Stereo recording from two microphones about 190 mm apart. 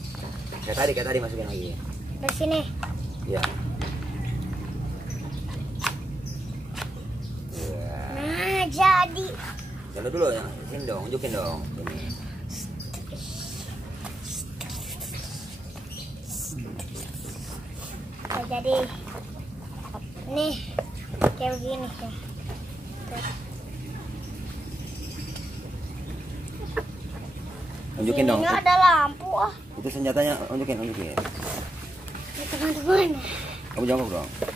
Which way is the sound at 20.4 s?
Centre (ahead or behind).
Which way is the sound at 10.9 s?
20° right (ahead or behind).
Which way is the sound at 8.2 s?
Centre (ahead or behind).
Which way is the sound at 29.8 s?
10° right (ahead or behind).